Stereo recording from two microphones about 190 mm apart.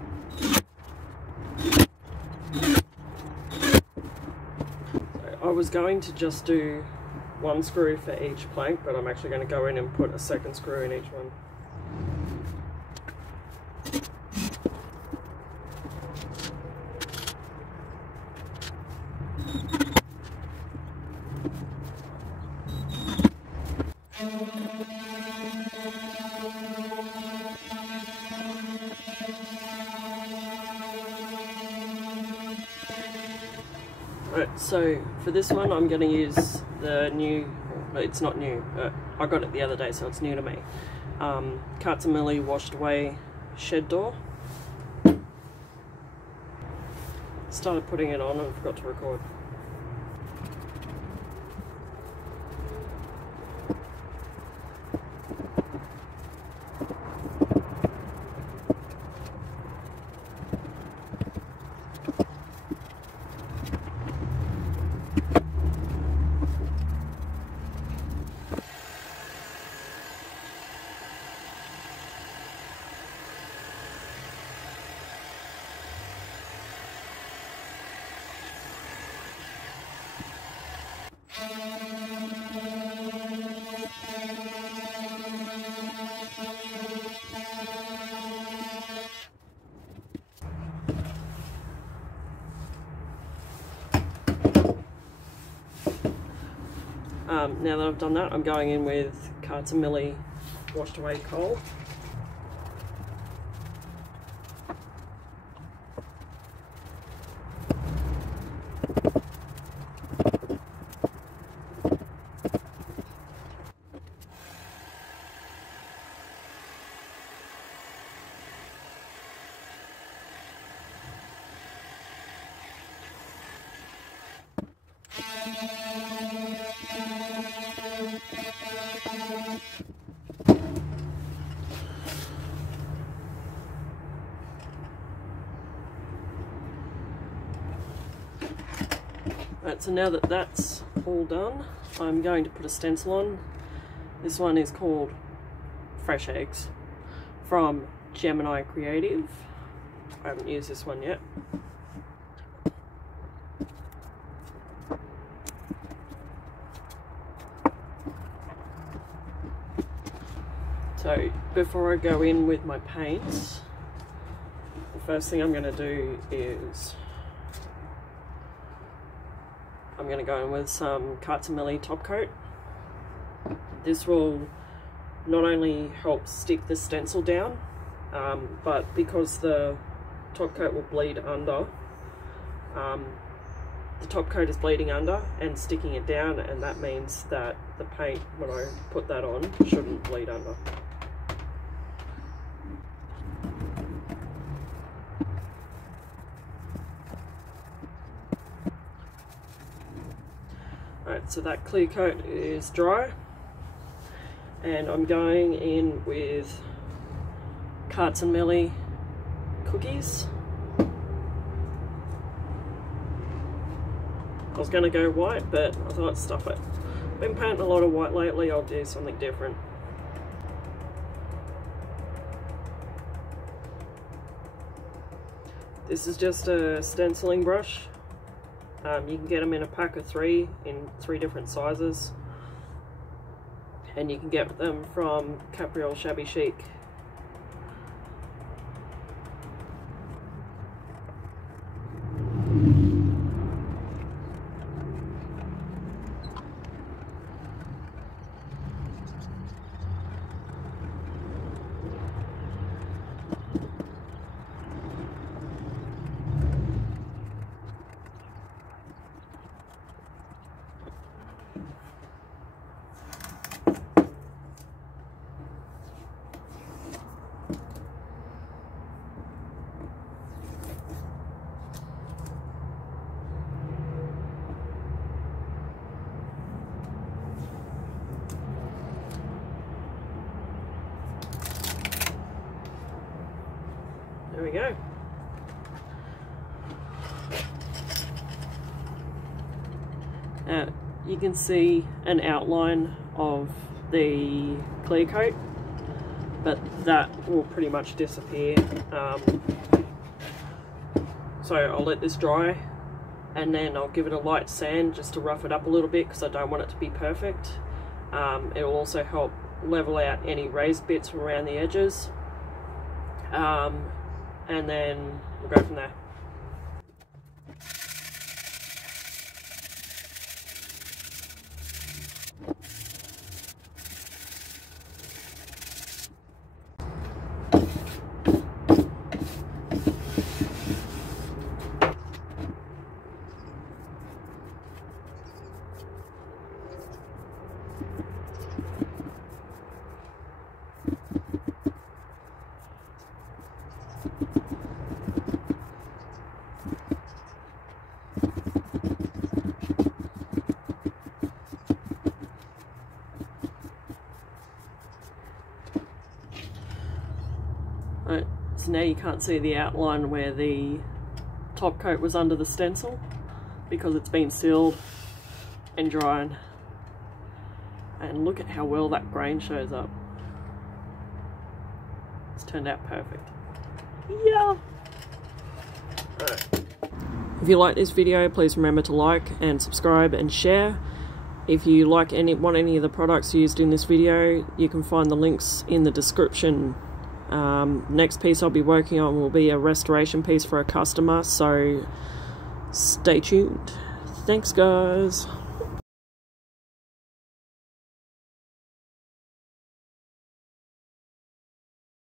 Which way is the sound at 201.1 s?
Centre (ahead or behind).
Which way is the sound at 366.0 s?
5° right (ahead or behind).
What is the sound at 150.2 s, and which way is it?
Speech, centre (ahead or behind).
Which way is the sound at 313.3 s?
Centre (ahead or behind).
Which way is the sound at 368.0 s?
5° right (ahead or behind).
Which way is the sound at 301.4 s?
5° right (ahead or behind).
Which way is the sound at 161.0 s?
5° right (ahead or behind).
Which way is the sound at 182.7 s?
Centre (ahead or behind).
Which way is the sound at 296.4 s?
5° right (ahead or behind).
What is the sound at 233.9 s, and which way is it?
Speech, 5° left (ahead or behind).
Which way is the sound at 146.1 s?
Centre (ahead or behind).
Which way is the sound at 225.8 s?
5° left (ahead or behind).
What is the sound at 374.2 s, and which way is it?
Speech, 5° right (ahead or behind).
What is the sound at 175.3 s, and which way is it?
Speech, 5° right (ahead or behind).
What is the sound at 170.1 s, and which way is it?
Speech, centre (ahead or behind).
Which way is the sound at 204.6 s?
5° right (ahead or behind).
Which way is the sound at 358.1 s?
10° right (ahead or behind).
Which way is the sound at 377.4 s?
20° right (ahead or behind).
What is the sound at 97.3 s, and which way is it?
Speech, centre (ahead or behind).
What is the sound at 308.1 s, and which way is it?
Speech, 5° right (ahead or behind).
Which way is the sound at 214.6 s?
Centre (ahead or behind).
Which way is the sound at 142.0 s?
Centre (ahead or behind).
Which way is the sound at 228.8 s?
5° left (ahead or behind).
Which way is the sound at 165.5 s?
5° right (ahead or behind).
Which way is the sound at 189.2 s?
5° right (ahead or behind).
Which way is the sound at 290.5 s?
10° right (ahead or behind).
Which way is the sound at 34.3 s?
Centre (ahead or behind).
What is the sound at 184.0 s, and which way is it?
Speech, centre (ahead or behind).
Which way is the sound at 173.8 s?
5° right (ahead or behind).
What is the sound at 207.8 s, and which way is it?
Speech, centre (ahead or behind).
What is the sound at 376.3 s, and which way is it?
Mechanisms, centre (ahead or behind).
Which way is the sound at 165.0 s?
Centre (ahead or behind).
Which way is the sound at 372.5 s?
5° right (ahead or behind).